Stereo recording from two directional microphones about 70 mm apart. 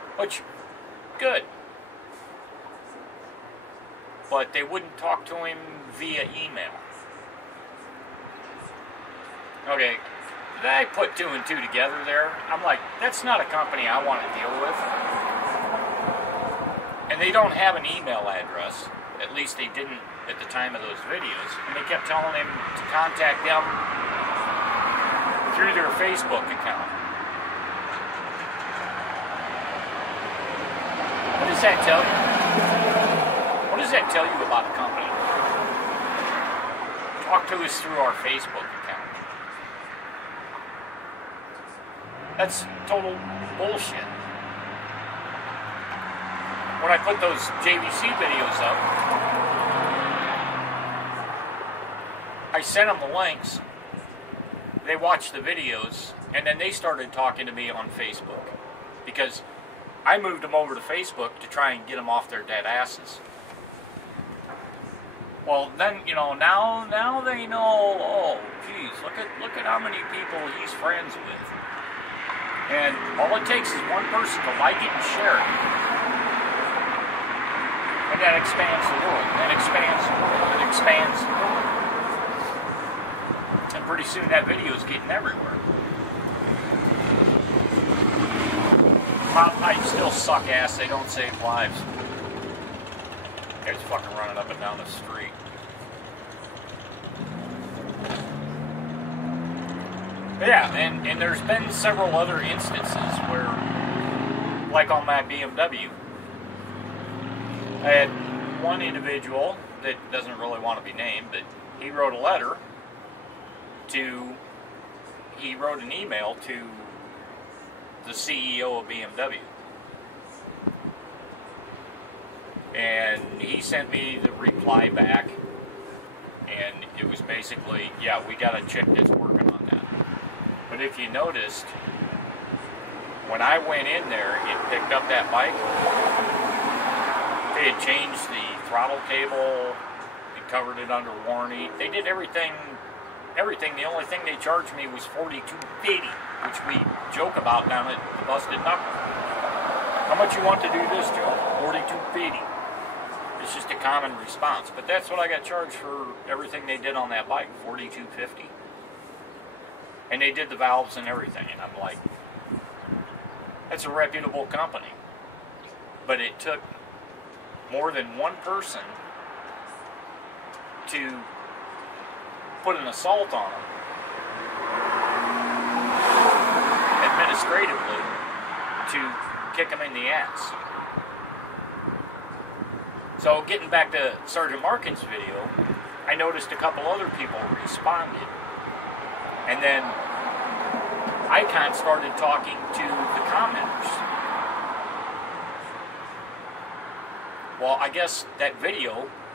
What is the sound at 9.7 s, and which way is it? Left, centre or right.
Speech, centre.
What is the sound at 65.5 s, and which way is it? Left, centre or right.
Speech, centre.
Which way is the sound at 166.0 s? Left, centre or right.
Centre.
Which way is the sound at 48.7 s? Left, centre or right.
Right.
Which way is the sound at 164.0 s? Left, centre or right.
Centre.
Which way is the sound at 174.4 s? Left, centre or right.
Right.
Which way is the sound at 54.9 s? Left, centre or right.
Centre.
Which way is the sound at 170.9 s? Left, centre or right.
Centre.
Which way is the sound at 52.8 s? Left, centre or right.
Centre.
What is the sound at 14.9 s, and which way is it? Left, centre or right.
Vehicle, right.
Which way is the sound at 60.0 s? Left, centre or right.
Centre.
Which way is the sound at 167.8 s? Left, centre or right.
Centre.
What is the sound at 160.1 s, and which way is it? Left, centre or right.
A man's voice, centre.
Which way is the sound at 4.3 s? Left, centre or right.
Centre.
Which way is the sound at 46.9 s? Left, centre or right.
Centre.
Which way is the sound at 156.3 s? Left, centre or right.
Centre.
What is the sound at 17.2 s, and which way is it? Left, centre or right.
Speech, centre.